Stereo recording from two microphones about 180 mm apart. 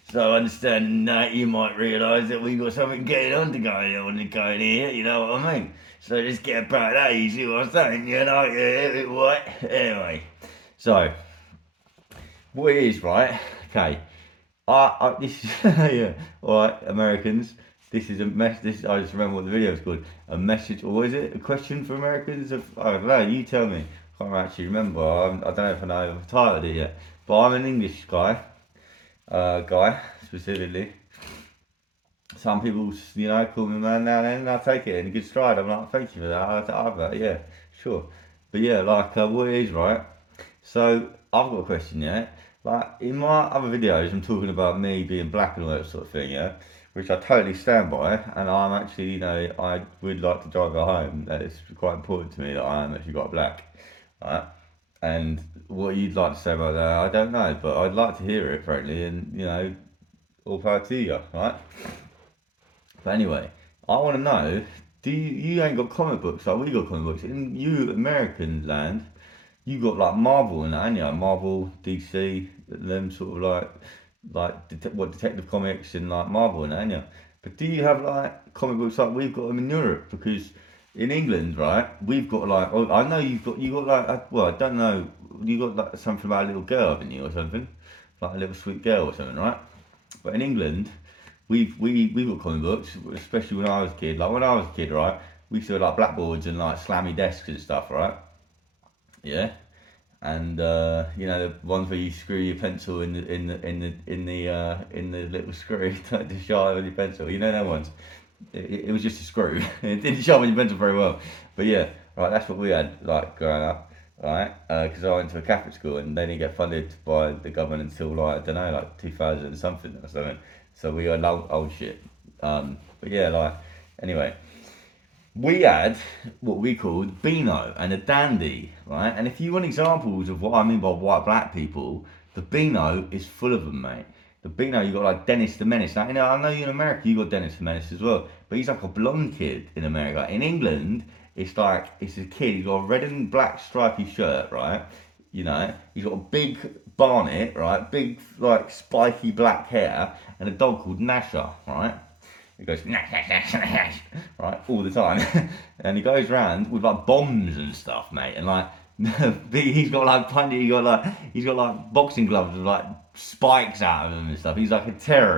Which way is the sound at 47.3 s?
20° left (ahead or behind).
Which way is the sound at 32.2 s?
20° left (ahead or behind).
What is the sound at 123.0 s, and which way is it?
Speech, 20° left (ahead or behind).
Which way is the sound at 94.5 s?
25° left (ahead or behind).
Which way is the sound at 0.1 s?
20° left (ahead or behind).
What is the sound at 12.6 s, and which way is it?
Speech, 20° left (ahead or behind).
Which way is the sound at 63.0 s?
20° left (ahead or behind).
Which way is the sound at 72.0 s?
20° left (ahead or behind).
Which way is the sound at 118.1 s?
20° left (ahead or behind).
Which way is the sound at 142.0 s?
20° left (ahead or behind).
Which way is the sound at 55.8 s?
25° left (ahead or behind).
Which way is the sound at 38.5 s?
25° left (ahead or behind).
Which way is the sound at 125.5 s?
20° left (ahead or behind).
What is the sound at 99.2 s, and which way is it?
Speech, 20° left (ahead or behind).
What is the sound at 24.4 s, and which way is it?
Speech, 20° left (ahead or behind).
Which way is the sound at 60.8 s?
20° left (ahead or behind).